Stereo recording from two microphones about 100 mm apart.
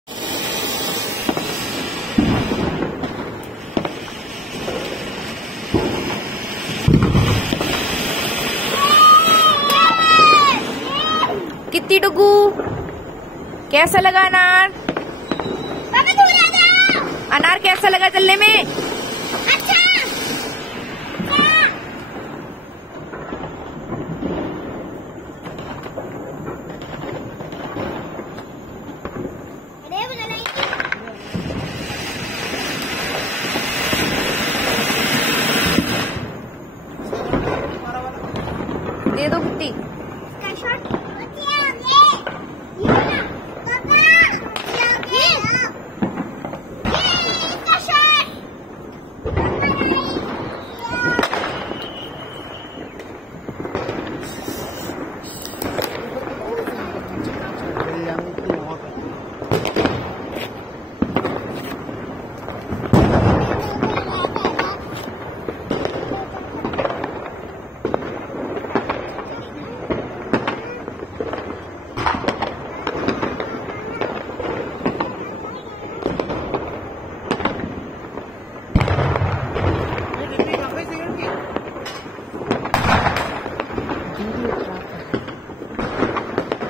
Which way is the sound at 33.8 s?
20° left (ahead or behind).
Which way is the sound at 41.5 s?
60° left (ahead or behind).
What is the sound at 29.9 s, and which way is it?
Children playing, 15° left (ahead or behind).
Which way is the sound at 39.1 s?
10° right (ahead or behind).